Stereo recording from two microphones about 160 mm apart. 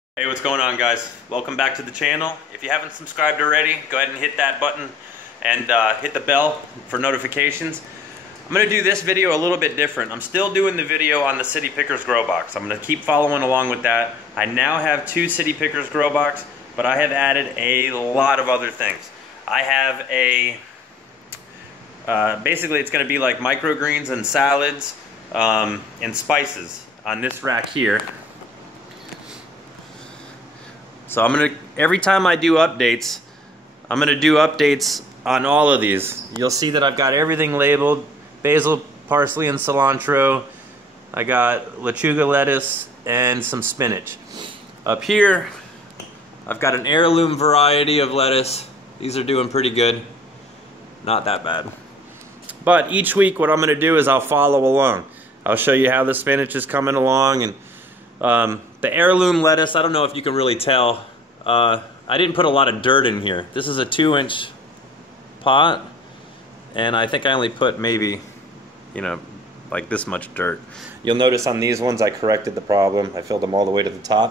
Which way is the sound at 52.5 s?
10° right (ahead or behind).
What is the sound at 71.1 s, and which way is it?
Speech, 25° right (ahead or behind).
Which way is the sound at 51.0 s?
40° left (ahead or behind).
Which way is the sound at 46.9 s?
35° left (ahead or behind).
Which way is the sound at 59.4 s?
30° left (ahead or behind).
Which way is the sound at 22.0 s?
10° right (ahead or behind).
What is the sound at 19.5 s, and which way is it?
A man's voice, 5° right (ahead or behind).